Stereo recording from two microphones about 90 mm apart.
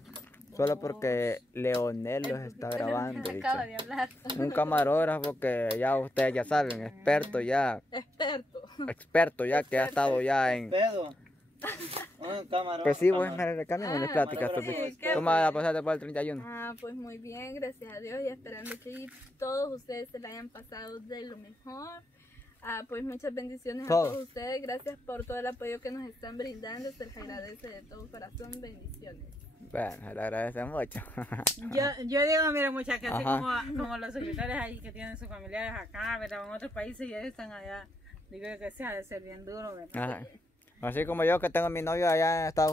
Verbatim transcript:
Solo porque Leonel los está grabando. Acaba de hablar. Un camarógrafo que ya ustedes ya saben, experto ya. Experto. Experto ya, que ha estado ya en... Pedo. Un camarógrafo. Pues sí, voy a ver el camino en las pláticas. ¿Cómo la pasaste para el treinta y uno? Ah, pues muy bien, gracias a Dios. Y esperando que todos ustedes se la hayan pasado de lo mejor. Ah, pues muchas bendiciones todo. A todos ustedes. Gracias por todo el apoyo que nos están brindando. Se les agradece de todo corazón. Bendiciones. Bueno, se le agradece mucho. yo, yo digo, mira muchachos, así como, como los suscriptores ahí que tienen sus familiares acá, ¿verdad? En otros países y ellos están allá. Digo que sea de ser bien duro, ¿verdad? Ajá. Así como yo que tengo a mi novio allá en Estados Unidos.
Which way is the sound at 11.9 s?
85° right.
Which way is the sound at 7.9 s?
55° left (ahead or behind).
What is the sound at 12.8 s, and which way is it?
Speech, 20° left (ahead or behind).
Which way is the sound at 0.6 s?
35° left (ahead or behind).